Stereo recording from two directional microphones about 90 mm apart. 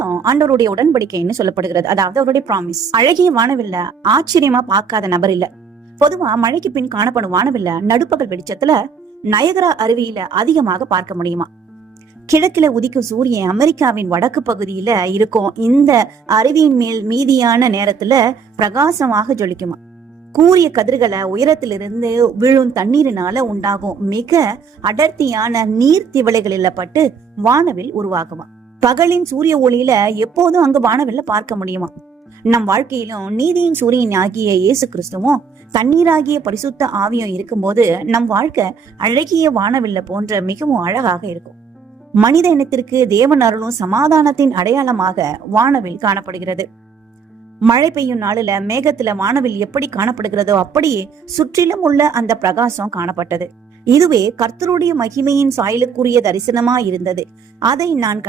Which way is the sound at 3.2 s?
40° right (ahead or behind).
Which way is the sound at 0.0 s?
40° right (ahead or behind).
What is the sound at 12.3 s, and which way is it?
Speech, 30° right (ahead or behind).